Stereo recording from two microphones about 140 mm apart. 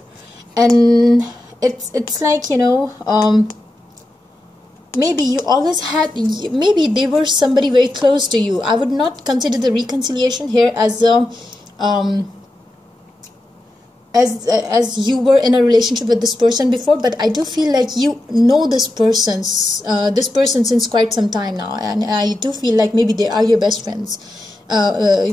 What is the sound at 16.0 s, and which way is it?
A woman's voice, 30° right (ahead or behind).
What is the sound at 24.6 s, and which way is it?
Speech, 30° right (ahead or behind).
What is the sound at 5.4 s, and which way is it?
A woman's voice, 30° right (ahead or behind).